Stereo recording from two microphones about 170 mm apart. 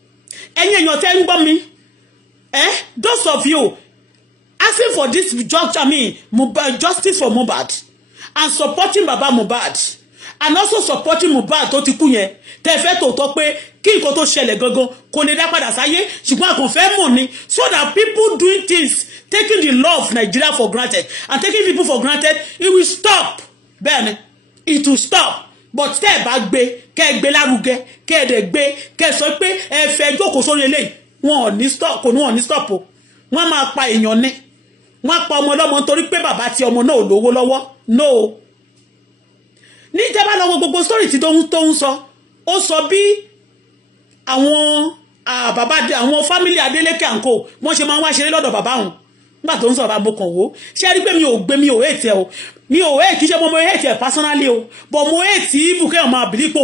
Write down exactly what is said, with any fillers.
ẹ̀yin èèyàn tẹ́ ń gbọ́ mi eh those of you asking for this judge I mean justice for Mohbad and supporting Baba Mohbad and also supporting Mohbad tó ti kú yẹn tẹ́ fẹ́ tó tó pé kí nǹkan tó ṣẹlẹ̀ gangan kò lè dá padà sáyé ṣùgbọ́n a kò fẹ́ mọ̀ ni so that people doing things taking the law of Nigeria for granted and taking people for granted it will stop bẹ́ẹ̀ni it will stop but tẹ́ ẹ bá gbé kẹ́ ẹ gbé lárugẹ kẹ́ ẹ dẹ̀ gbé kẹ́ ẹ sọ pé ẹ fẹ́ jókòó sórí eléyìí wọn ò ní stop kò ní wọn ní stop o wọ́n máa pa èèyàn ní wọ́n pa ọmọ lọ́mọ torí pé bàbá tí ọmọ náà ò lówó lọ́wọ́ no ní tẹ́ bá lọ gbogbo story tí tó ń tó ń sọ ó sọ bí àwọn bàbá àwọn family Adeleke and co wọ́n ṣe máa ń wá ṣeré lọ́dọ̀ bàbá wọn nígbà tó ń sọ̀rọ̀ àbò kan wo ṣé rí pé mi ò gbé mi ò hate ẹ o mi ò hate kì í ṣe mo mo hate ẹ personally o but mo hate ibu ke o ma believe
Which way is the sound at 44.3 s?
25° right (ahead or behind).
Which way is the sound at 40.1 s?
15° right (ahead or behind).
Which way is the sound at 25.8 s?
20° right (ahead or behind).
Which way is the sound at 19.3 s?
20° right (ahead or behind).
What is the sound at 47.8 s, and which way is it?
A man's voice, 20° right (ahead or behind).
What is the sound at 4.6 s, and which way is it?
A man's voice, 15° right (ahead or behind).